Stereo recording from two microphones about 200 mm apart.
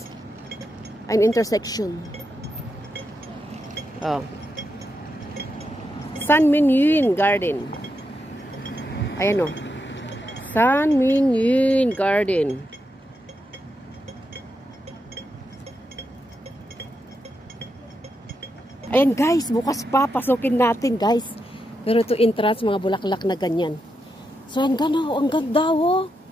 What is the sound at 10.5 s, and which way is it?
A woman's voice, 10° left (ahead or behind).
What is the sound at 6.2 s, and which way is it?
A woman's voice, 10° left (ahead or behind).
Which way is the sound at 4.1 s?
Centre (ahead or behind).